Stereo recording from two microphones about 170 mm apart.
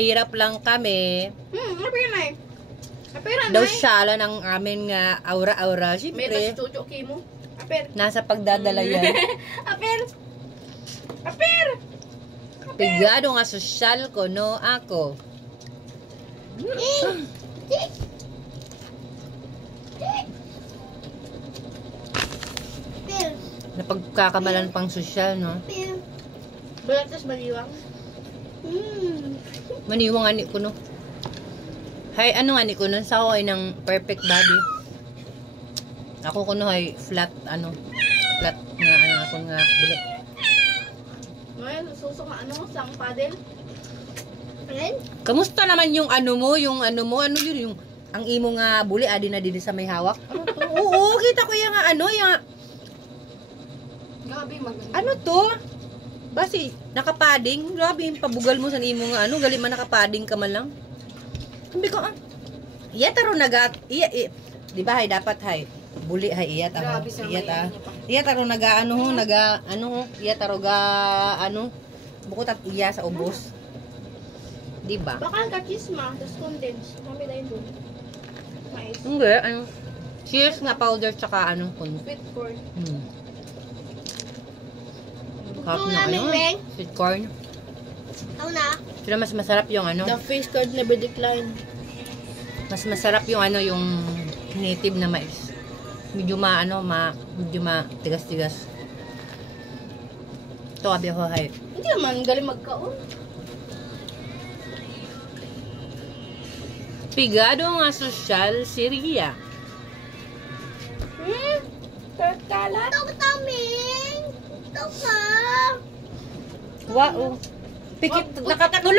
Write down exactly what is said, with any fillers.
Hirap lang kami. Hmm, ano yun ay? Daw shala ng amin nga aura-aura. Siyempre. May chucho kimo. Aper. Nasa pagdadala yan. Aper. Aper. Pigado nga sosyal ko, no? Ako. Napagkakamalan pang sosyal, no? Balatas maniwang. Mm. Maniwang ani ko no. Hay ano ani ko nun sa ako ay ng perfect body. Ako kuno hay flat ano. Flat nga ano ako nga bulat. Well, suso ka ano sang paddle. Ren? Kamusta naman yung ano mo, yung ano mo, ano yun yung ang imo nga buli adi na dili sa may hawak? Ano to? Oo, kita ko yung ano, yung grabe mag ano to? Basi, nakapading. Grabe, pabugal mo sa imo nga ano. Gali man nakapading ka man lang. Sabi ko, ah. Iya taro nagat. Iya, iya. Di ba, hay, dapat, hay. Buli, hay, iya taro. Iya taro. Iya taro naga, ano ho, naga, ano ho. Iya taro ga, ano. Bukot at iya sa ubos. Di ba? Baka kakisma, tas condense. Kami na yun doon. Mais. Hindi, ano. Cheers nga powder, tsaka ano. Sweet corn. Hmm. Kap na ano, sweet corn. Ako na. Pero mas masarap yung ano. The face card never decline. Mas masarap yung ano, yung native na mais. Medyo ma, ano, ma, medyo ma, tigas-tigas. Ito, abi ako, hay. Hindi naman, galing magkaon. Pigado nga sosyal, si Ria. Hmm? Kalat? Ito, taming. Ito ka. Wow. Pikit, nakatulog.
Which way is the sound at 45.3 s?
15° left (ahead or behind).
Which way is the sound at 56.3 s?
20° left (ahead or behind).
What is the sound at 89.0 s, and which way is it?
Speech, 15° left (ahead or behind).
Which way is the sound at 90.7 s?
30° left (ahead or behind).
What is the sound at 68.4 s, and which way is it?
Speech, 35° left (ahead or behind).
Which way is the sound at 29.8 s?
15° left (ahead or behind).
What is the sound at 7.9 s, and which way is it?
A woman's voice, 15° left (ahead or behind).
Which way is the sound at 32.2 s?
15° left (ahead or behind).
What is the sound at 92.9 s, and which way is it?
Speech, 10° left (ahead or behind).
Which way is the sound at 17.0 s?
20° left (ahead or behind).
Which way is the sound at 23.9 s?
15° left (ahead or behind).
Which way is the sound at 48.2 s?
20° left (ahead or behind).